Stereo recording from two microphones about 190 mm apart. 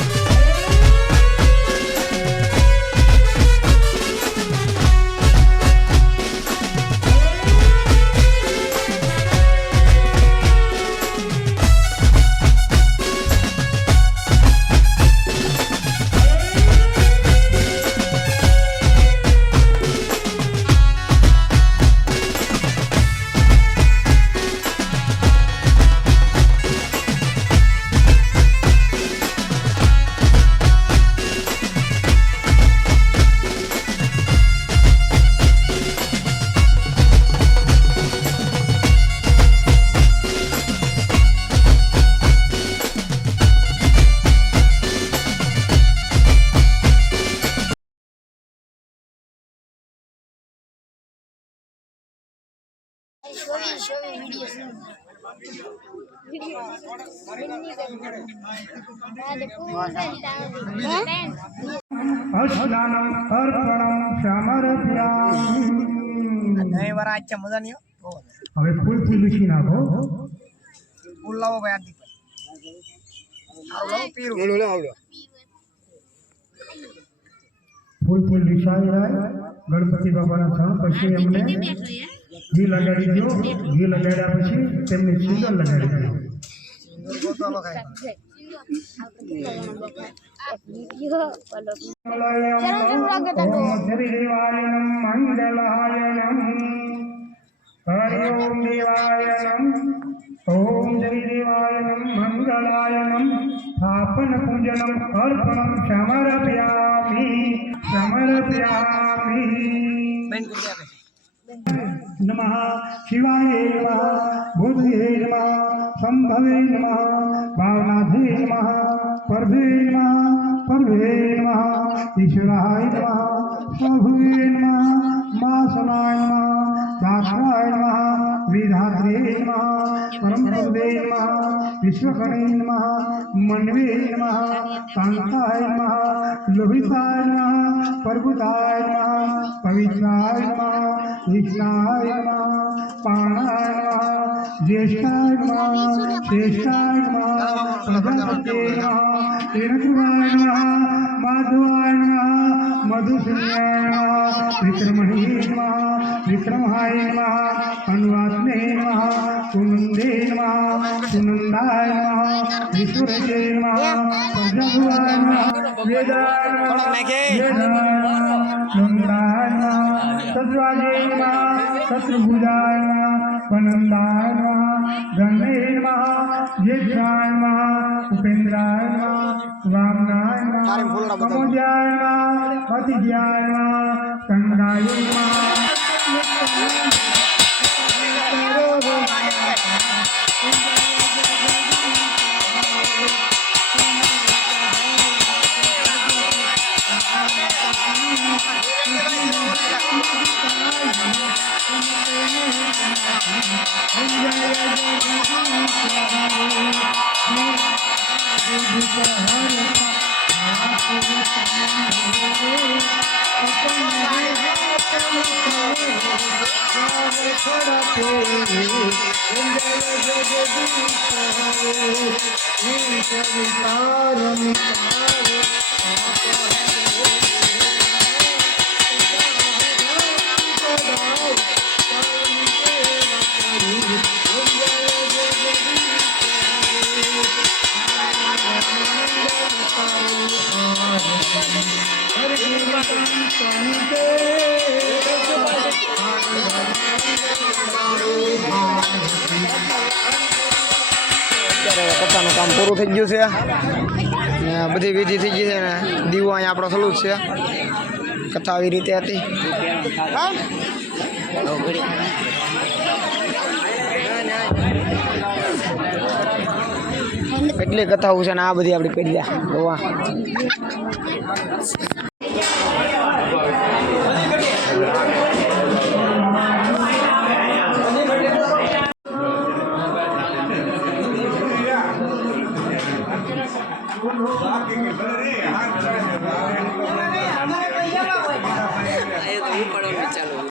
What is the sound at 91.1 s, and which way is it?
Speech, 25° right (ahead or behind).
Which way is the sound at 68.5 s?
55° left (ahead or behind).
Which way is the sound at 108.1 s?
50° left (ahead or behind).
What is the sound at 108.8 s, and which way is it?
A man's voice, 55° left (ahead or behind).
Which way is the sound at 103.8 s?
60° left (ahead or behind).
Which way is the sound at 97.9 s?
55° left (ahead or behind).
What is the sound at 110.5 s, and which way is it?
A man's voice, 25° left (ahead or behind).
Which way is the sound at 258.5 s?
15° left (ahead or behind).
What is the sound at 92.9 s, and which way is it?
Speech, 15° left (ahead or behind).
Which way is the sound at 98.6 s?
55° left (ahead or behind).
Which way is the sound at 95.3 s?
50° left (ahead or behind).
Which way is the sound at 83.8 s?
55° left (ahead or behind).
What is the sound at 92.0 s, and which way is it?
A man's voice, 55° left (ahead or behind).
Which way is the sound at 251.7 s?
5° left (ahead or behind).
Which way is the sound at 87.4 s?
10° left (ahead or behind).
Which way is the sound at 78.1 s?
55° left (ahead or behind).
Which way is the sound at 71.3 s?
10° left (ahead or behind).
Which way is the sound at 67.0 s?
10° left (ahead or behind).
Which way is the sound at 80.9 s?
40° right (ahead or behind).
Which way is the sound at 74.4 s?
50° right (ahead or behind).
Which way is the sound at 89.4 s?
30° right (ahead or behind).